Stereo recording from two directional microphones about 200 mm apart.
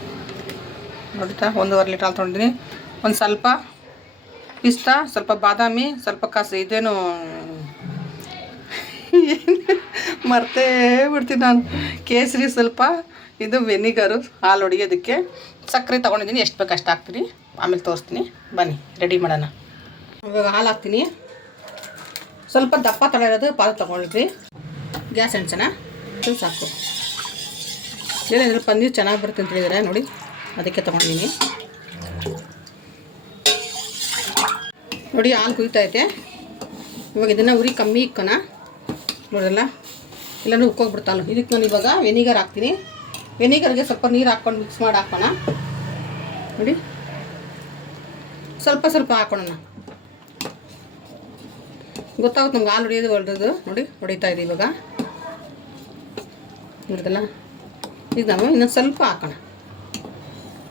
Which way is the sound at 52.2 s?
50° left (ahead or behind).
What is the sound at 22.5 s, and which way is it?
Speech, 45° left (ahead or behind).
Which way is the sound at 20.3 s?
55° left (ahead or behind).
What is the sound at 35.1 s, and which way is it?
Speech, 50° left (ahead or behind).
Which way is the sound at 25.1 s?
55° left (ahead or behind).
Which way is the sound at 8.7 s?
Centre (ahead or behind).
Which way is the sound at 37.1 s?
50° left (ahead or behind).